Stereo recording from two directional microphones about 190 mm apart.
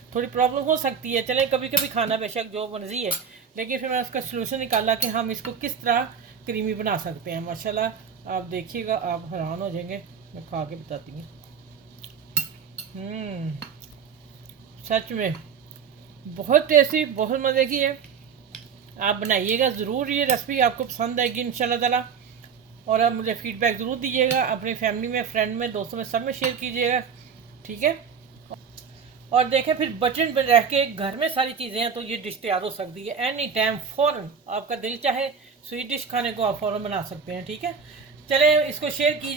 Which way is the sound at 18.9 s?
40° right (ahead or behind).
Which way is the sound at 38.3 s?
30° right (ahead or behind).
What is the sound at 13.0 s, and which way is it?
Speech, 35° right (ahead or behind).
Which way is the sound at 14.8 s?
40° right (ahead or behind).